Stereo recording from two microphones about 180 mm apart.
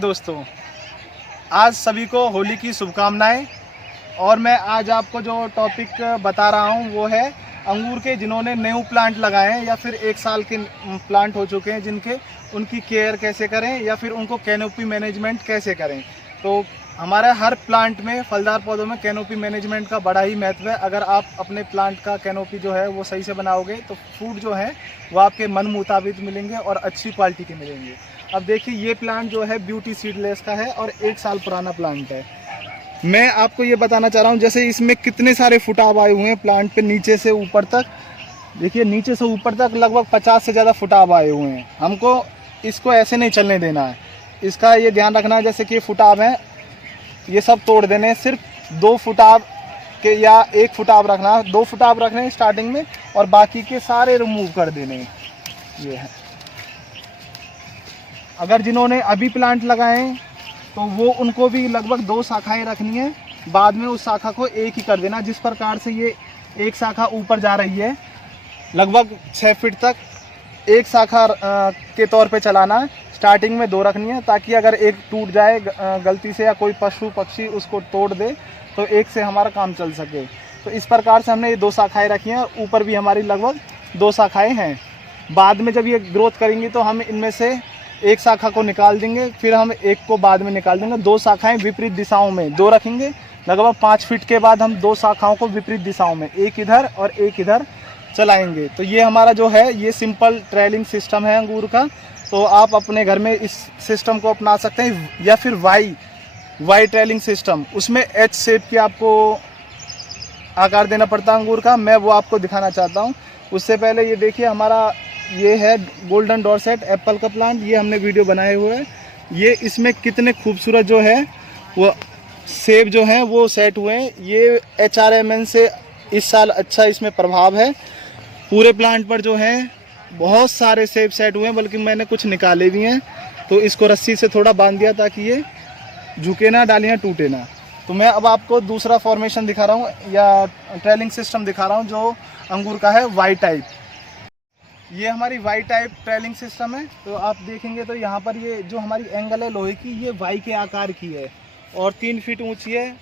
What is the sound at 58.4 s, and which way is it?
Speech, 10° right (ahead or behind).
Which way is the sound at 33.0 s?
55° right (ahead or behind).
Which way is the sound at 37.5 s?
25° right (ahead or behind).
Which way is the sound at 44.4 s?
25° right (ahead or behind).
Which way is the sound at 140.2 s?
10° right (ahead or behind).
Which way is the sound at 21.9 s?
10° right (ahead or behind).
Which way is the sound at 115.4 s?
30° right (ahead or behind).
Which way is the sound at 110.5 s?
20° right (ahead or behind).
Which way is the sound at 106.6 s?
30° right (ahead or behind).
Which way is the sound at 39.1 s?
10° right (ahead or behind).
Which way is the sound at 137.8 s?
35° right (ahead or behind).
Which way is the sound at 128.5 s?
40° right (ahead or behind).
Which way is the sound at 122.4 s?
40° right (ahead or behind).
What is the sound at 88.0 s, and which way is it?
Speech, 25° right (ahead or behind).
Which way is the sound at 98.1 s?
35° right (ahead or behind).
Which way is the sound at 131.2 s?
50° right (ahead or behind).